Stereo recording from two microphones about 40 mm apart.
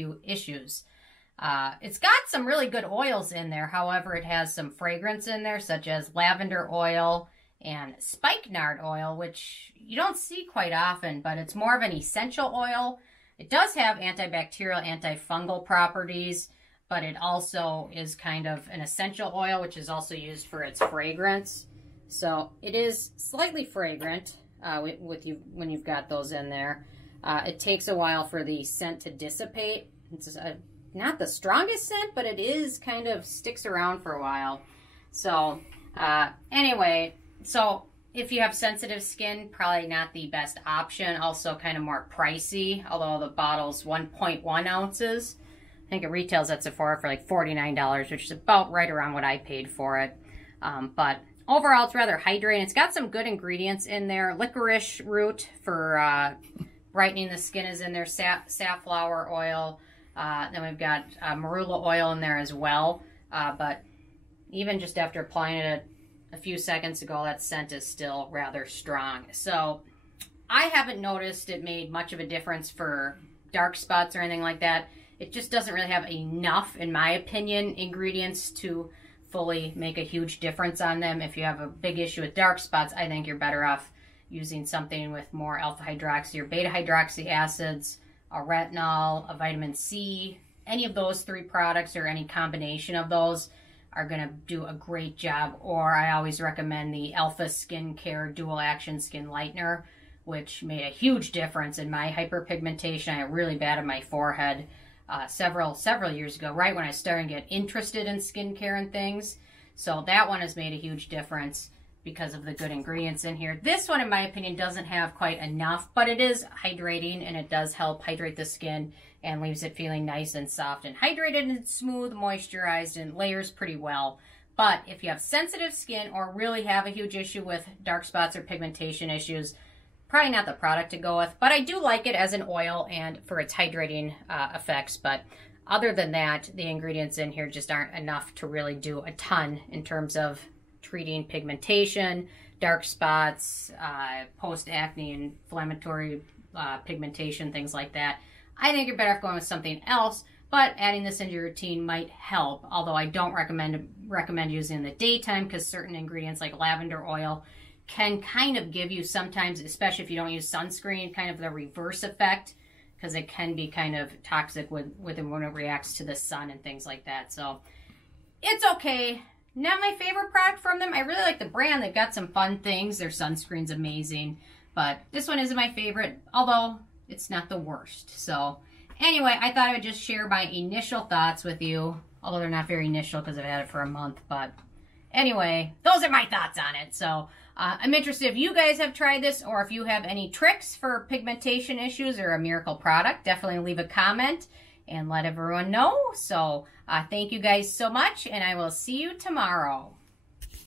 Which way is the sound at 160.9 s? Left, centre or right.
Left.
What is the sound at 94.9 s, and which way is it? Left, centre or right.
Speech, left.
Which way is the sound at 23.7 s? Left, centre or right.
Right.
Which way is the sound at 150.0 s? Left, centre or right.
Centre.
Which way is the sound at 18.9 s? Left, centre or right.
Left.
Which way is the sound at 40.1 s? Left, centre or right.
Left.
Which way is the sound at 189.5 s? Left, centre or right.
Centre.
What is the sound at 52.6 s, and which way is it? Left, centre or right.
A woman's voice, centre.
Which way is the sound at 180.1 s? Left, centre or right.
Left.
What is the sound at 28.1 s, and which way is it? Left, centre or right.
A woman's voice, right.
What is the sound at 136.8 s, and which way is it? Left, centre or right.
Speech, centre.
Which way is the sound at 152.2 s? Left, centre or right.
Left.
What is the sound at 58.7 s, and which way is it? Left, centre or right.
Speech, left.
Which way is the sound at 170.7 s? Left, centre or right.
Left.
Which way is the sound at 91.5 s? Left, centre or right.
Left.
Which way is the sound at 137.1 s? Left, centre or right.
Centre.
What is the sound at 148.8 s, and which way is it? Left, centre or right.
Speech, centre.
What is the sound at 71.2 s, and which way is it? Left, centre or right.
A woman's voice, left.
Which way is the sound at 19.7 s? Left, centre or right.
Right.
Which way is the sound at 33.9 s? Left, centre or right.
Right.